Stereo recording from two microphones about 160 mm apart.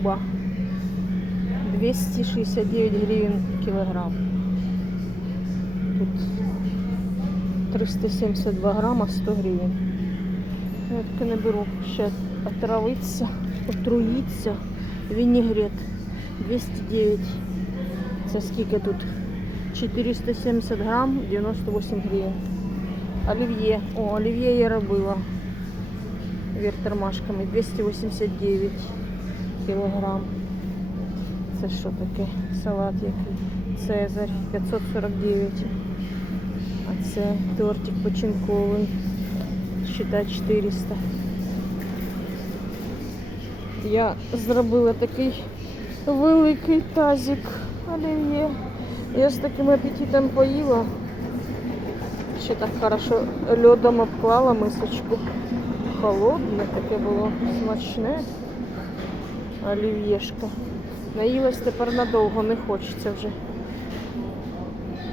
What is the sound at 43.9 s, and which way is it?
Speech, 25° left (ahead or behind).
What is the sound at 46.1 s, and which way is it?
Speech, 20° left (ahead or behind).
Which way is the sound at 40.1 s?
15° left (ahead or behind).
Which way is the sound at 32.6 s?
15° left (ahead or behind).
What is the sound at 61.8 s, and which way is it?
Speech, 15° left (ahead or behind).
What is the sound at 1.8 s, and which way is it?
Speech, 15° left (ahead or behind).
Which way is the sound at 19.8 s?
15° left (ahead or behind).